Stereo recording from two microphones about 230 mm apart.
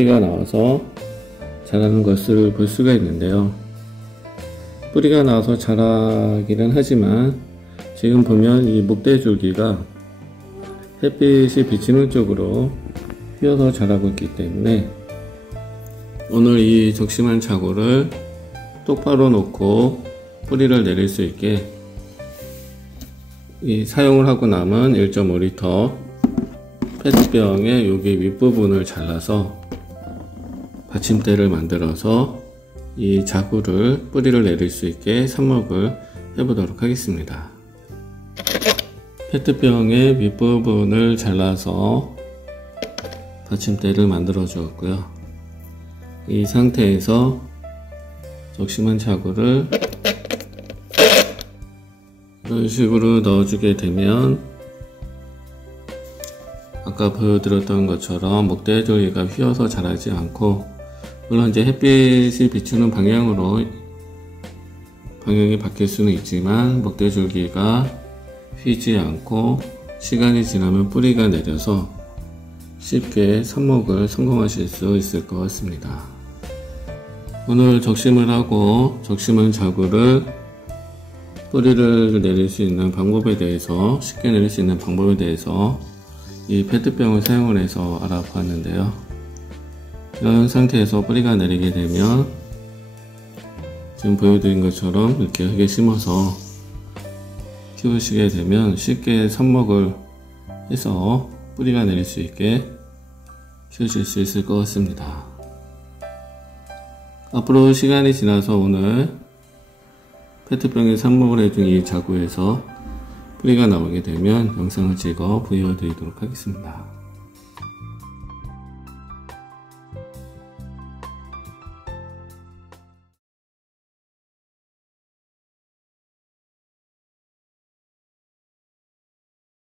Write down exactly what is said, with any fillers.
뿌리가 나와서 자라는 것을 볼 수가 있는데요. 뿌리가 나와서 자라기는 하지만 지금 보면 이 목대줄기가 햇빛이 비치는 쪽으로 휘어서 자라고 있기 때문에 오늘 이 적심한 자구를 똑바로 놓고 뿌리를 내릴 수 있게 이 사용을 하고 남은 일 점 오 리터 페트병의 여기 윗부분을 잘라서 받침대를 만들어서 이 자구를 뿌리를 내릴 수 있게 삽목을 해보도록 하겠습니다. 페트병의 윗부분을 잘라서 받침대를 만들어 주었고요. 이 상태에서 적심한 자구를 이런 식으로 넣어주게 되면 아까 보여드렸던 것처럼 목대줄기가 휘어서 자라지 않고, 물론 이제 햇빛이 비추는 방향으로 방향이 바뀔 수는 있지만 목대줄기가 휘지 않고 시간이 지나면 뿌리가 내려서 쉽게 삽목을 성공하실 수 있을 것 같습니다. 오늘 적심을 하고 적심한 자구를 뿌리를 내릴 수 있는 방법에 대해서, 쉽게 내릴 수 있는 방법에 대해서 이 페트병을 사용을 해서 알아보았는데요. 이런 상태에서 뿌리가 내리게 되면 지금 보여드린 것처럼 이렇게 흙에 심어서 키우시게 되면 쉽게 삽목을 해서 뿌리가 내릴 수 있게 키우실 수 있을 것 같습니다. 앞으로 시간이 지나서 오늘 페트병에 삽목을 해준 이 자구에서 뿌리가 나오게 되면 영상을 찍어 보여드리도록 하겠습니다.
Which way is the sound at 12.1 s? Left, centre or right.
Centre.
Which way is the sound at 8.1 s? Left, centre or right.
Centre.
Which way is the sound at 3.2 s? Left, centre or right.
Centre.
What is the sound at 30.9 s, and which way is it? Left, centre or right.
Speech, centre.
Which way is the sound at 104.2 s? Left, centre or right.
Centre.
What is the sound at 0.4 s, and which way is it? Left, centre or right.
Speech, right.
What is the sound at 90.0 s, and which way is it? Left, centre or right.
Speech, centre.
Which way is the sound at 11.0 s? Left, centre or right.
Right.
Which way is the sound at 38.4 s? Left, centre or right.
Centre.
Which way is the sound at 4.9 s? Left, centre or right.
Centre.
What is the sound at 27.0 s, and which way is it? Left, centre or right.
Speech, centre.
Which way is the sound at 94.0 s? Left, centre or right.
Centre.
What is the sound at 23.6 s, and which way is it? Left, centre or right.
Speech, centre.